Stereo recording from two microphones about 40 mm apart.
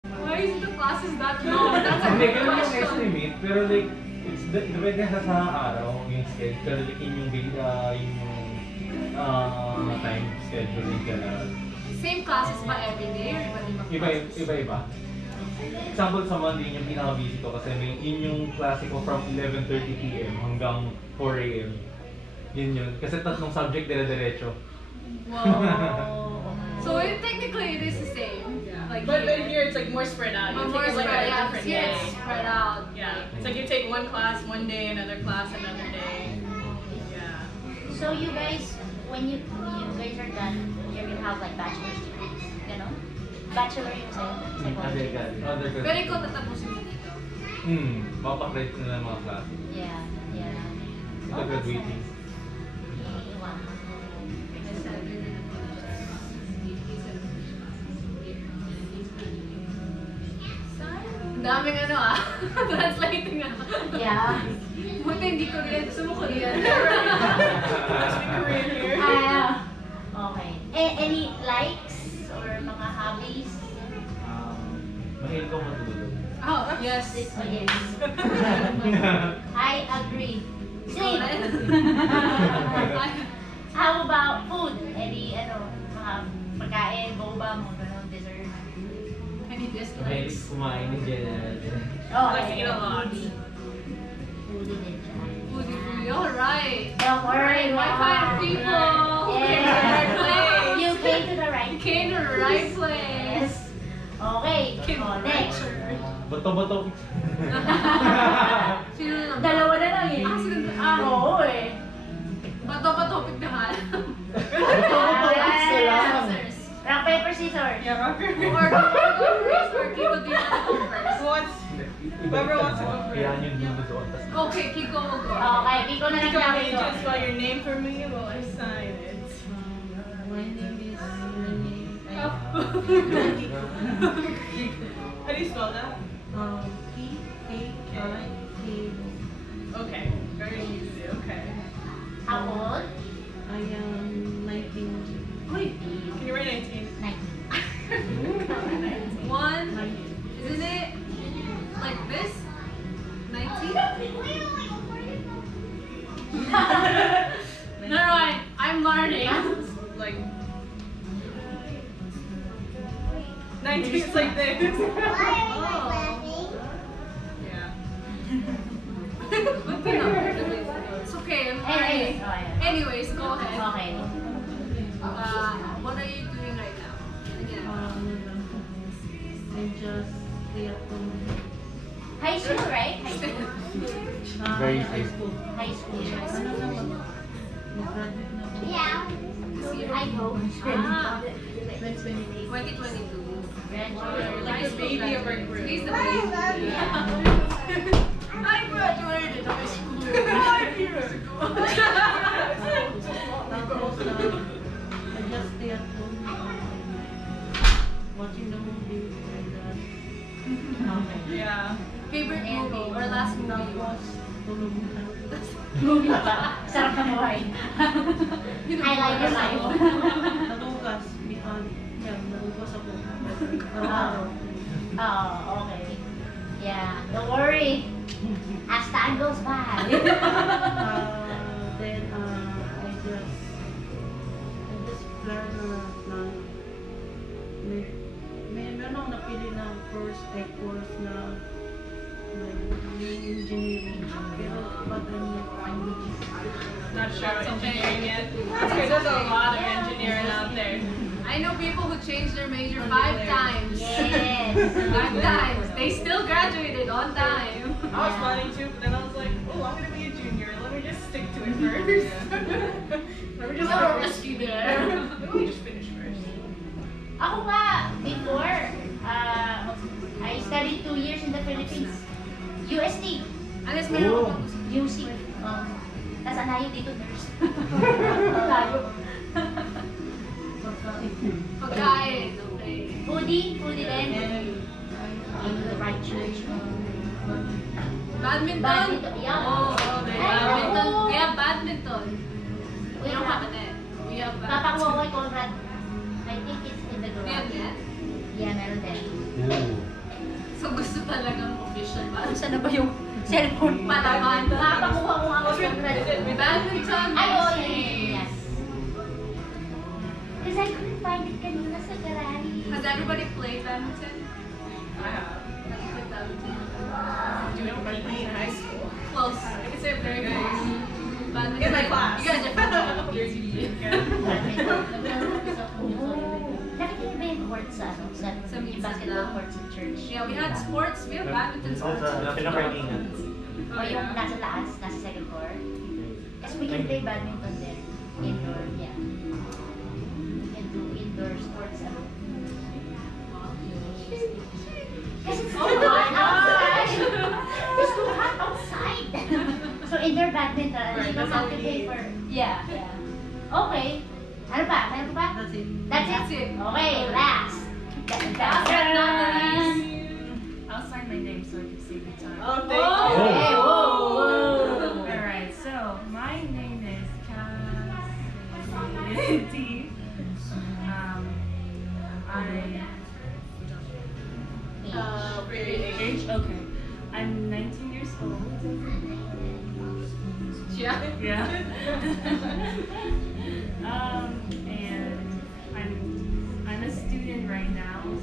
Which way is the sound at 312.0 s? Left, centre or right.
Centre.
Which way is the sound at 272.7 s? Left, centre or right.
Centre.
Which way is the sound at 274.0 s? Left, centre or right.
Centre.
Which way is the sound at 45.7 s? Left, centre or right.
Centre.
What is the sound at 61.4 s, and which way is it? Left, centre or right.
A woman's voice, centre.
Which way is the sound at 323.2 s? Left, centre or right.
Centre.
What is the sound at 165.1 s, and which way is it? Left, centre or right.
Children playing, left.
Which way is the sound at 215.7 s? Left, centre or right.
Centre.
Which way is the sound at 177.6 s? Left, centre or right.
Left.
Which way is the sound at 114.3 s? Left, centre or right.
Centre.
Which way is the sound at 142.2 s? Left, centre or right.
Centre.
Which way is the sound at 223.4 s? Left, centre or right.
Centre.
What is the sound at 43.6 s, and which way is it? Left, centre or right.
A woman's voice, left.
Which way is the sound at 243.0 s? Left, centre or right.
Left.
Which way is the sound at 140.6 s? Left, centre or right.
Left.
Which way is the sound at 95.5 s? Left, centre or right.
Centre.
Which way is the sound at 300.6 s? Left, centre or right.
Centre.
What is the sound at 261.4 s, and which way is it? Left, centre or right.
A woman's voice, centre.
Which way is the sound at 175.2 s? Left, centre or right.
Centre.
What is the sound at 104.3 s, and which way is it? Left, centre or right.
A woman's voice, centre.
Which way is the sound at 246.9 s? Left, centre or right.
Centre.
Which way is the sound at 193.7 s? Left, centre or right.
Centre.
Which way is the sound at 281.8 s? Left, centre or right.
Centre.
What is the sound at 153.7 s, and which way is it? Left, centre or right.
Cat, left.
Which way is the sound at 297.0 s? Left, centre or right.
Centre.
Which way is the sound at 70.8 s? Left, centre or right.
Left.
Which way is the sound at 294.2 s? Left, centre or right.
Centre.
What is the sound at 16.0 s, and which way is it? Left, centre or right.
Speech, left.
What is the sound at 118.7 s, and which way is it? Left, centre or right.
Speech, left.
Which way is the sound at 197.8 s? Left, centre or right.
Centre.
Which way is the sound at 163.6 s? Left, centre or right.
Centre.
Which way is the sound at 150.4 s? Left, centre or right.
Centre.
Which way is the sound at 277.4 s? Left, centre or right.
Centre.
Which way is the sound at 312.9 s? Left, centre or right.
Centre.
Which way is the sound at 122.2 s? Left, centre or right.
Left.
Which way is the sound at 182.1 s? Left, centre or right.
Centre.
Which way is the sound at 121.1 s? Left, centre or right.
Centre.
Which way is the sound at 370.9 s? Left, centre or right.
Centre.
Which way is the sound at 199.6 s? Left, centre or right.
Centre.